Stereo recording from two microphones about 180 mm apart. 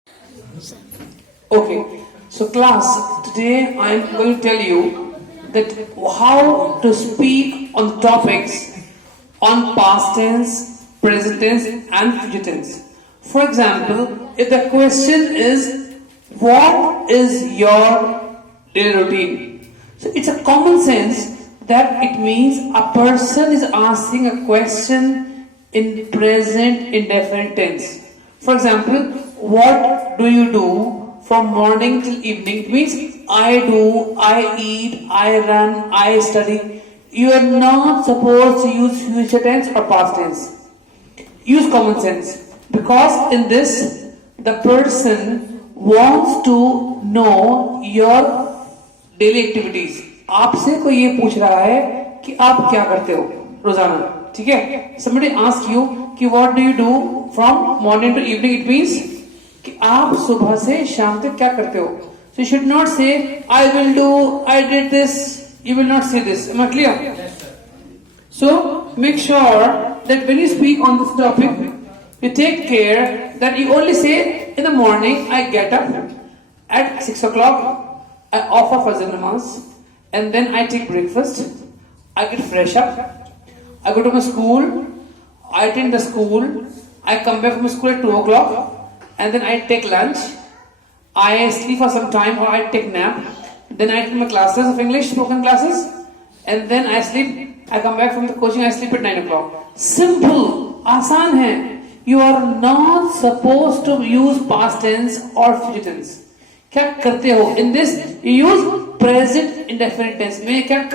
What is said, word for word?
Okay, so class, today I am going to tell you that how to speak on topics on past tense, present tense and future tense. For example, if the question is, what is your daily routine? So it's a common sense that it means a person is asking a question in present indefinite tense. For example, what do you do from morning till evening? It means I do, I eat, I run, I study. You are not supposed to use future tense or past tense. Use common sense, because in this the person wants to know your daily activities. आपसे कोई ये पूछ रहा है कि आप क्या करते हो रोजाना, ठीक है? Somebody ask you कि what do you do from morning to evening? It means कि आप सुबह से शाम तक क्या करते हो? So you should not say I will do, I did this. You will not say this. Am I clear? Yes, sir. So make sure that when you speak on this topic, you take care that you only say in the morning I get up at six o'clock, I offer Fajr namaz, and then I take breakfast, I get fresh up, I go to my school, I attend the school, I come back from school at two o'clock, and then I take lunch, I sleep for some time or I take nap, then I take my classes of English, spoken classes, and then I sleep, I come back from the coaching, I sleep at nine o'clock. Simple, आसान है. You are not supposed to use past tense or future tense. क्या करते हो? In this, you use present indefinite tense. में क्या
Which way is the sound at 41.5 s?
40° right (ahead or behind).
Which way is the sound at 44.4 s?
40° right (ahead or behind).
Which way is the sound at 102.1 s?
40° right (ahead or behind).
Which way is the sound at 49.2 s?
40° right (ahead or behind).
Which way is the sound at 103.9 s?
40° right (ahead or behind).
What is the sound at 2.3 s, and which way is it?
A woman's voice, 40° right (ahead or behind).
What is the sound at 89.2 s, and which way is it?
A woman's voice, 40° right (ahead or behind).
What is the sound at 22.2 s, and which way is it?
A woman's voice, 40° right (ahead or behind).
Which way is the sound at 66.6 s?
40° right (ahead or behind).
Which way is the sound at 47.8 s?
40° right (ahead or behind).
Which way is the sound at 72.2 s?
40° right (ahead or behind).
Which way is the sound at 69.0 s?
40° right (ahead or behind).